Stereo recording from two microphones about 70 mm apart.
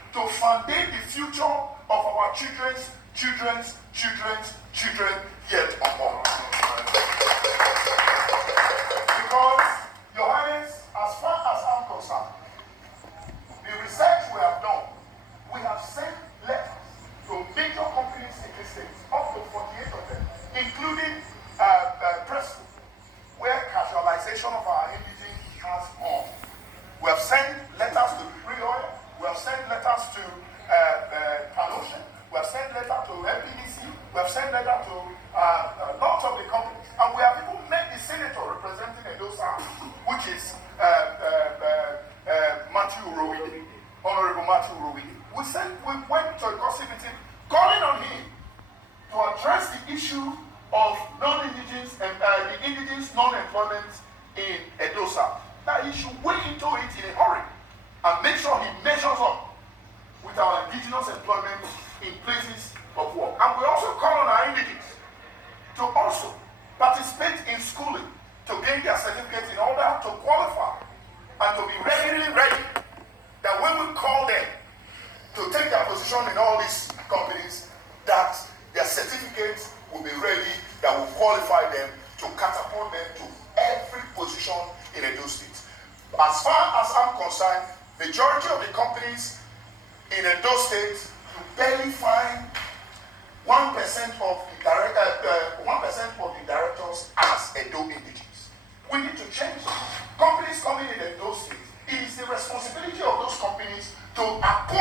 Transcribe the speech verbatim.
to foundate the future of our children's, children's, children's, children yet unborn. Because, Your Highness, as far as I'm concerned, the research we have done, we have sent letters to major companies in the States, up to forty-eight of them, including uh, uh, Presco, where casualization of our indigenous has gone. We have sent letters to Free Oil, we have sent letters to uh, uh, Palocean, we have sent letters to L P D C, we have sent letters to uh, uh, lots of the companies, and we have even met the senator representing Edosa, which is uh, uh, uh, uh, Matthew Urowide, Honorable Matthew Urowide. We sent, we went to a gossip meeting calling on him to address the issue of non-indigenous and uh, the indigenous non-employment in Edosa. That he should wade into it in a hurry and make sure he measures up with our indigenous employment in places of work. And we also call on our indigenous to also participate in schooling to gain their certificates in order to qualify and to be readily ready that when we call them to take their position in all these companies, that their certificates will be ready, that will qualify them to catapult them to every position in Edo State. As far as I'm concerned, majority of the companies in Edo State, you barely find one percent of the direct, uh, one percent of the directors as Edo indigenous. We need to change it. Companies coming in Edo State, it is the responsibility of those companies to appoint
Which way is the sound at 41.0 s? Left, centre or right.
Right.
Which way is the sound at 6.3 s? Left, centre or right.
Right.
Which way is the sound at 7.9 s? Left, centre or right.
Right.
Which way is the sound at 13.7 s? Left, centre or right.
Right.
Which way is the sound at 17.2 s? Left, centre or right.
Right.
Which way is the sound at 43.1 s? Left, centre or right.
Right.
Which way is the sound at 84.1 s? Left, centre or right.
Right.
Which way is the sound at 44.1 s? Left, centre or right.
Right.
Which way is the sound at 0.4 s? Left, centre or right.
Right.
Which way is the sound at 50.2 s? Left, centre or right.
Right.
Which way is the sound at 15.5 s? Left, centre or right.
Right.